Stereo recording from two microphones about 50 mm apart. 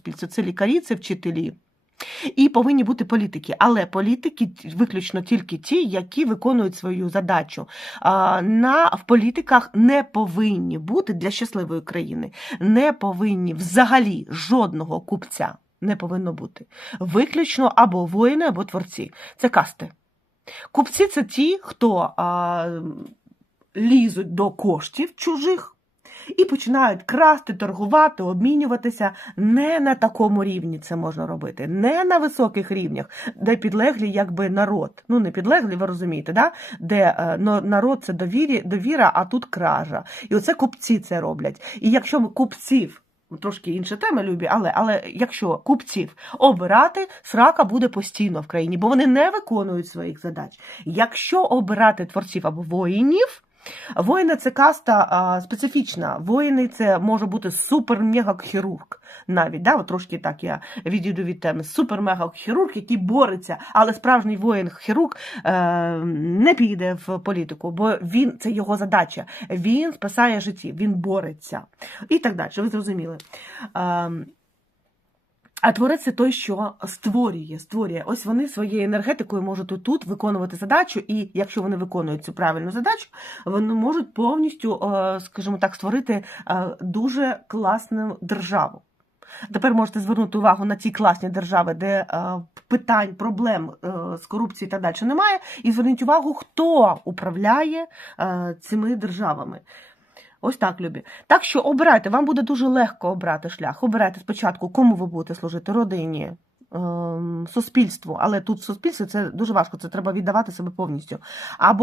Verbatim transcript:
це лікарі, це вчителі. І повинні бути політики. Але політики виключно тільки ті, які виконують свою задачу. На, в політиках не повинні бути для щасливої країни, не повинні взагалі жодного купця не повинно бути. Виключно або воїни, або творці. Це касти. Купці – це ті, хто а, лізуть до коштів чужих, і починають красти, торгувати, обмінюватися. Не на такому рівні це можна робити. Не на високих рівнях, де підлеглі якби народ. Ну, не підлеглі, ви розумієте, да? Де е, народ – це довірі, довіра, а тут кража. І оце купці це роблять. І якщо ми купців, трошки інша тема, любі, але, але якщо купців обирати, срака буде постійно в країні, бо вони не виконують своїх задач. Якщо обирати творців або воїнів, воїни – це каста а, специфічна. Воїни – це може бути супер-мега-хірург навіть. Да? От трошки так я відійду від теми. Супер-мега-хірург, який бореться, але справжній воїн-хірург е, не піде в політику, бо він, це його задача. Він спасає життя, він бореться. І так далі, ви зрозуміли. Е, А творець – це той, що створює, створює. Ось вони своєю енергетикою можуть тут виконувати задачу, і якщо вони виконують цю правильну задачу, вони можуть повністю, скажімо так, створити дуже класну державу. Тепер можете звернути увагу на ті класні держави, де питань, проблем з корупцією і так далі немає, і зверніть увагу, хто управляє цими державами. Ось так, любі. Так що обирайте, вам буде дуже легко обрати шлях. Обирайте спочатку, кому ви будете служити, родині, суспільству. Але тут в суспільстві це дуже важко, це треба віддавати себе повністю. Або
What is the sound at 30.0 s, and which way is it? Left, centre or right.
A woman's voice, right.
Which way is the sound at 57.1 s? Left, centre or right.
Right.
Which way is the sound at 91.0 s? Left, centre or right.
Right.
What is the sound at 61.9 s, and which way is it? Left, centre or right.
Speech, right.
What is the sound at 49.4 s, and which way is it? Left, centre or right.
Speech, right.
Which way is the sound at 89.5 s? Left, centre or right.
Right.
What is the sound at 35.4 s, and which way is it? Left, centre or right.
Speech, right.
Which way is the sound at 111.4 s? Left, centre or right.
Right.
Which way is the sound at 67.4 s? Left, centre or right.
Right.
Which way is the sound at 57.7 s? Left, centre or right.
Right.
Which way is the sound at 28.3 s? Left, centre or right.
Right.